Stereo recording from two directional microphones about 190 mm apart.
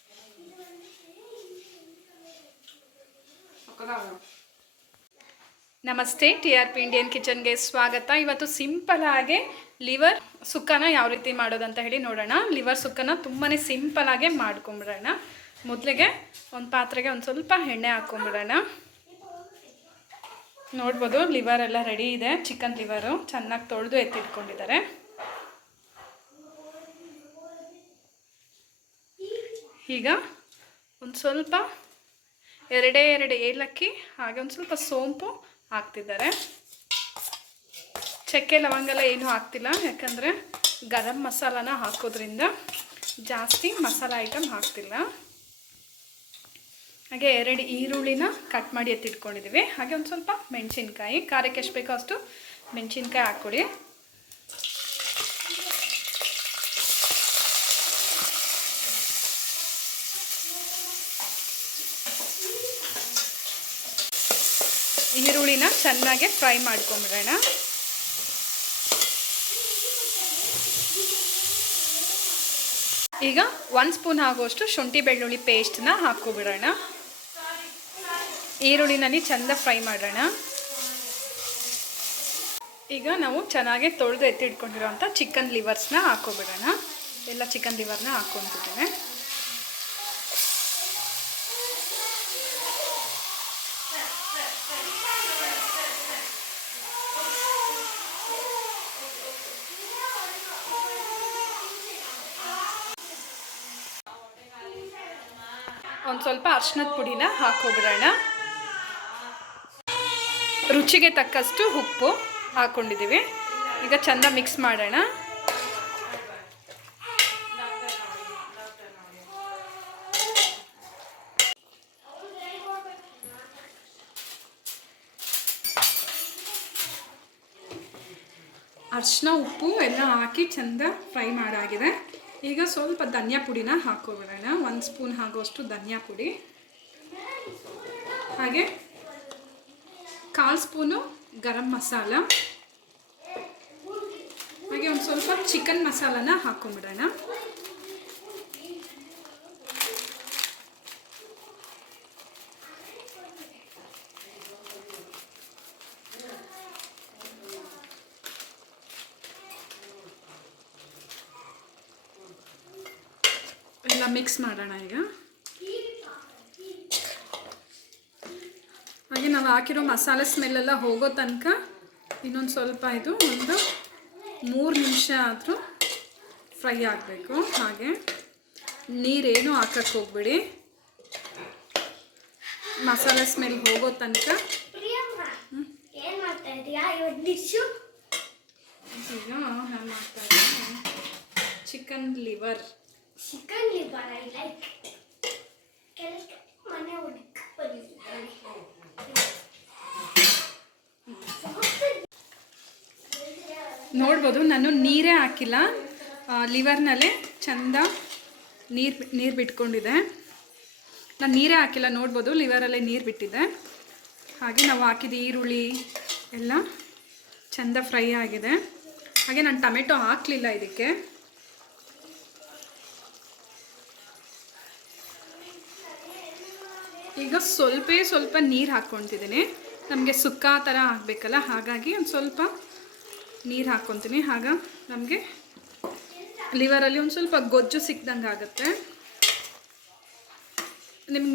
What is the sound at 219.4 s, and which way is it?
A woman's voice, 55° left (ahead or behind).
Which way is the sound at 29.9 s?
5° right (ahead or behind).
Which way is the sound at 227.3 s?
60° left (ahead or behind).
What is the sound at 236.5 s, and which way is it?
Speech, 55° left (ahead or behind).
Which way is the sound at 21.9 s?
Centre (ahead or behind).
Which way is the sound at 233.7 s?
60° left (ahead or behind).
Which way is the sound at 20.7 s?
Centre (ahead or behind).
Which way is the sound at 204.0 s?
45° left (ahead or behind).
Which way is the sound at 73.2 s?
5° left (ahead or behind).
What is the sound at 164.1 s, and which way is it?
A woman's voice, 65° left (ahead or behind).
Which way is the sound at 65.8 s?
5° left (ahead or behind).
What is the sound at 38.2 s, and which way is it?
A woman's voice, centre (ahead or behind).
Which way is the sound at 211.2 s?
60° left (ahead or behind).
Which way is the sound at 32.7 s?
Centre (ahead or behind).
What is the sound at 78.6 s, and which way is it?
Speech, 5° left (ahead or behind).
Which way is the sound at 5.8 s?
5° left (ahead or behind).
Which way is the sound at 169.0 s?
65° left (ahead or behind).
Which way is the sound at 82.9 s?
5° left (ahead or behind).